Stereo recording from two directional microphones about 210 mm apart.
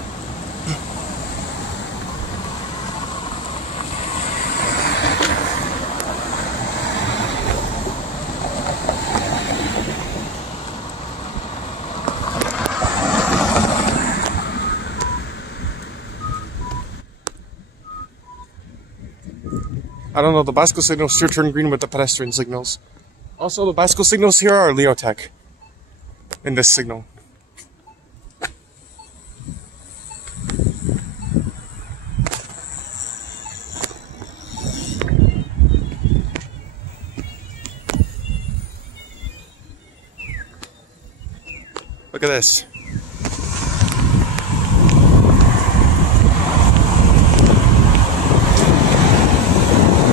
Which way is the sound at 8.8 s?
55° left (ahead or behind).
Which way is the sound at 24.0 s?
15° right (ahead or behind).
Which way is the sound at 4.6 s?
50° left (ahead or behind).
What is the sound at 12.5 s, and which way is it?
Vehicle, 5° right (ahead or behind).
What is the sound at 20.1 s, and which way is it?
Speech, 15° right (ahead or behind).